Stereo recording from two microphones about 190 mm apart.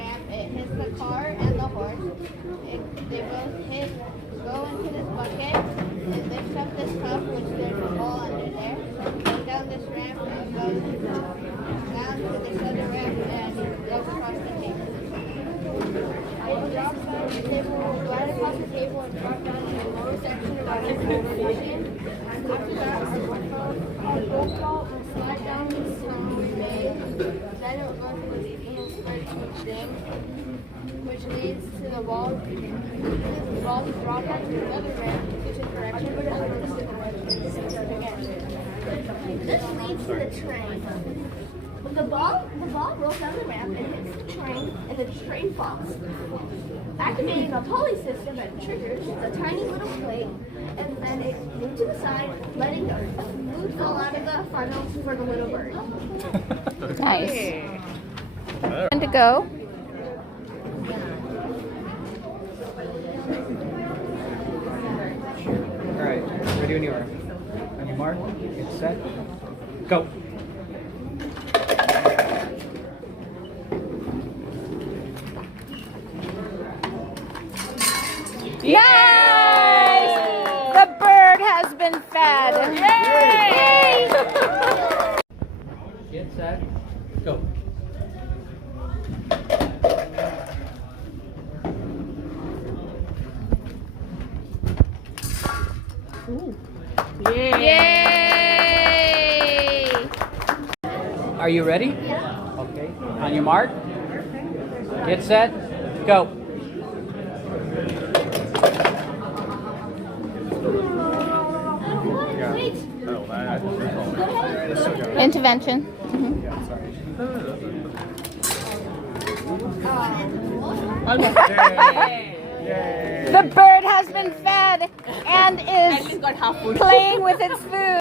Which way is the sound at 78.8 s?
20° left (ahead or behind).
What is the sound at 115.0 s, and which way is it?
Chatter, 15° left (ahead or behind).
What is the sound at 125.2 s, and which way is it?
Speech, 15° left (ahead or behind).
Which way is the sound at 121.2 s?
20° left (ahead or behind).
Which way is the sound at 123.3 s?
15° left (ahead or behind).